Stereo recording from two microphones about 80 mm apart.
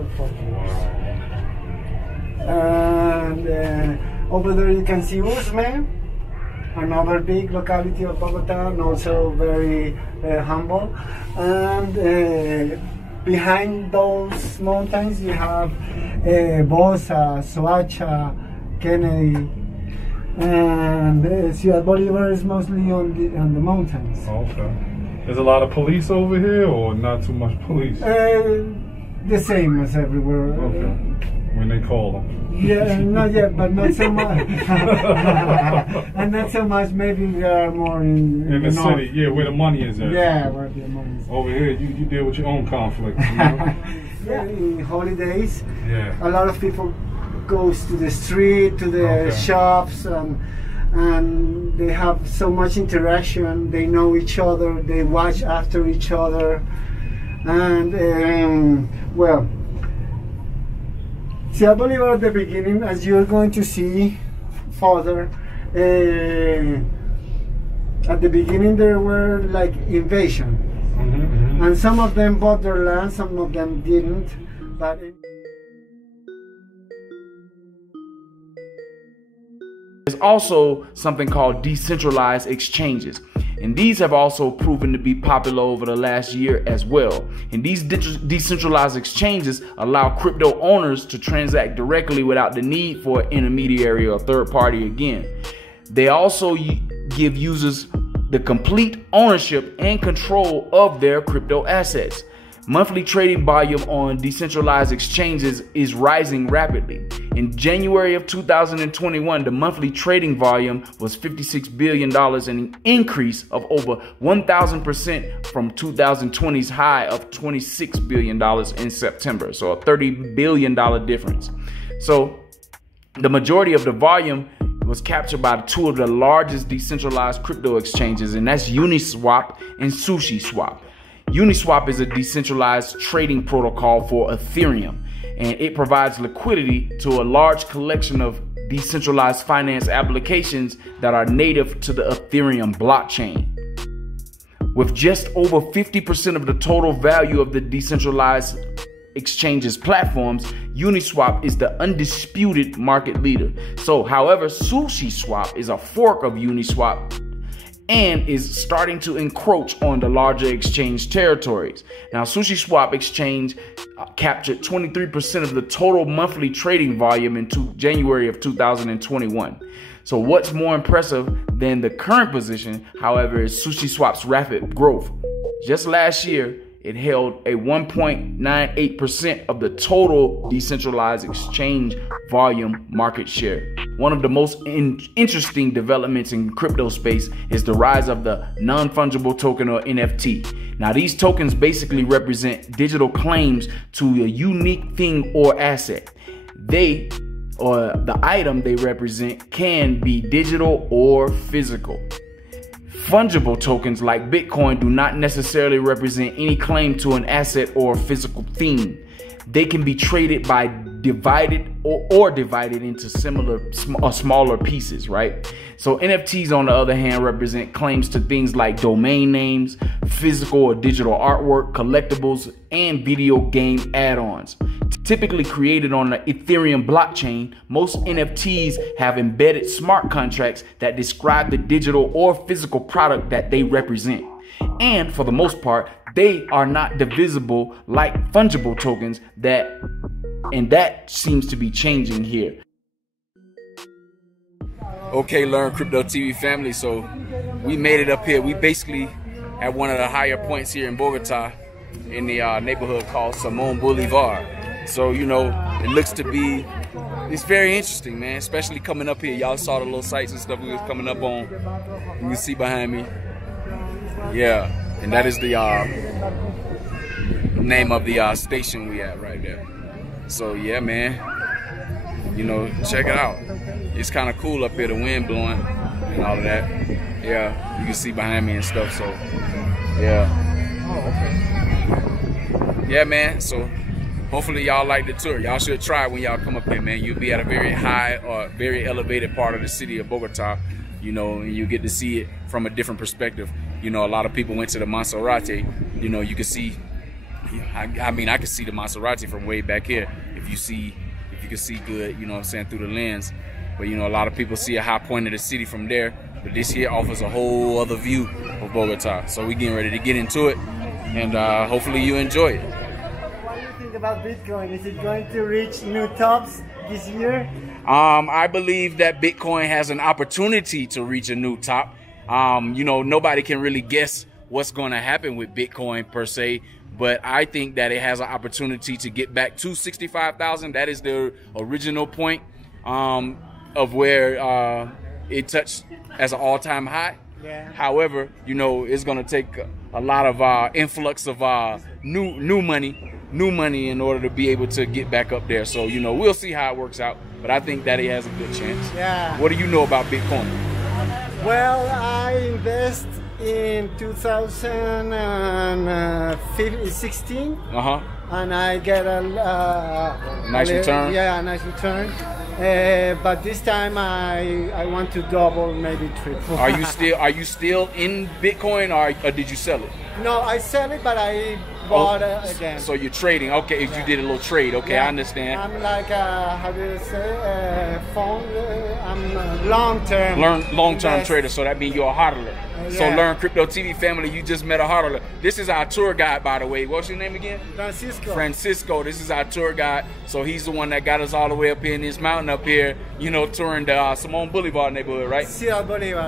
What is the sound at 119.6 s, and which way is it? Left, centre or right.
Speech, right.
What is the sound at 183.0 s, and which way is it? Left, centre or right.
Speech, right.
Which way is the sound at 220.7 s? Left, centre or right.
Right.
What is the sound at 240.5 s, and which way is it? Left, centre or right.
Speech, right.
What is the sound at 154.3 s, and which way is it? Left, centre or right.
Speech, right.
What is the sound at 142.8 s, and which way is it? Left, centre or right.
Speech, right.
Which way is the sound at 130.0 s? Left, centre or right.
Centre.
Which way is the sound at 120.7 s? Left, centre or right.
Right.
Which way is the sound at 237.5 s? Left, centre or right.
Right.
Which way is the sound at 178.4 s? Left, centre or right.
Right.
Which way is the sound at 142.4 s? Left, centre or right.
Right.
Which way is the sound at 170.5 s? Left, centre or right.
Centre.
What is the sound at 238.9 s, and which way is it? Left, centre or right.
Speech, right.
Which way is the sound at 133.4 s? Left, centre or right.
Right.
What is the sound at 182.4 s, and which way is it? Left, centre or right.
Speech, right.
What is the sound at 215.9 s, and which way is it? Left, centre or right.
Speech, right.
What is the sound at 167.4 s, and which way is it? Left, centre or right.
Speech, right.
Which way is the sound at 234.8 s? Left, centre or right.
Right.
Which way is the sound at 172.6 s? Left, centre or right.
Right.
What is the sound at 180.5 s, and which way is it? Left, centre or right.
Speech, right.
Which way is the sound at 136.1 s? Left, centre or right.
Right.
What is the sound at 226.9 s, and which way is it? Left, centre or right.
Speech, right.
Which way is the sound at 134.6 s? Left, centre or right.
Right.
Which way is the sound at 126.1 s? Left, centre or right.
Right.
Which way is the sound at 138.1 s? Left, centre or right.
Centre.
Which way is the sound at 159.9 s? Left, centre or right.
Right.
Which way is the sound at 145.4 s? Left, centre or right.
Right.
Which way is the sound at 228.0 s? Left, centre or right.
Right.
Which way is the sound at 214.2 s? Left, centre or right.
Right.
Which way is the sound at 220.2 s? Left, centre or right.
Right.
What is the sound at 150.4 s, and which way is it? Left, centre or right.
Speech, centre.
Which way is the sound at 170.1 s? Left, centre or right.
Right.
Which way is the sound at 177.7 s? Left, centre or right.
Right.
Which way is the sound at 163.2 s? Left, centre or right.
Right.